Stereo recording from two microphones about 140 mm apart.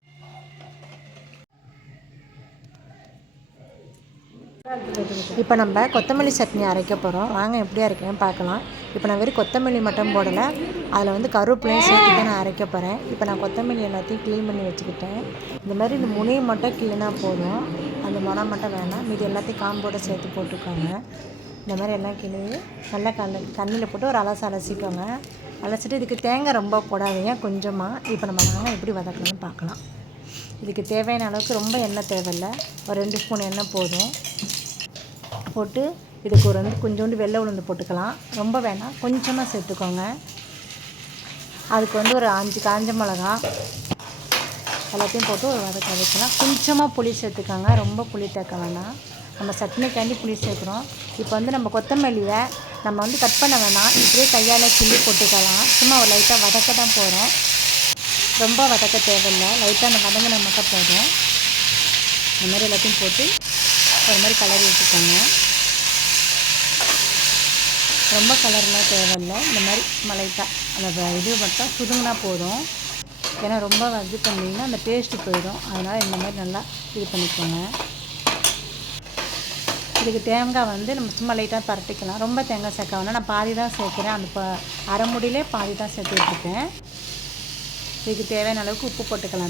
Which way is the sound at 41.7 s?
15° right (ahead or behind).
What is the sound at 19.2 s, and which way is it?
A woman's voice, 20° right (ahead or behind).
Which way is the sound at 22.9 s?
20° right (ahead or behind).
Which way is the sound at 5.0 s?
25° right (ahead or behind).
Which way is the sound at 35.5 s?
10° right (ahead or behind).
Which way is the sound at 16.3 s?
25° right (ahead or behind).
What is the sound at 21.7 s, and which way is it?
A woman's voice, 20° right (ahead or behind).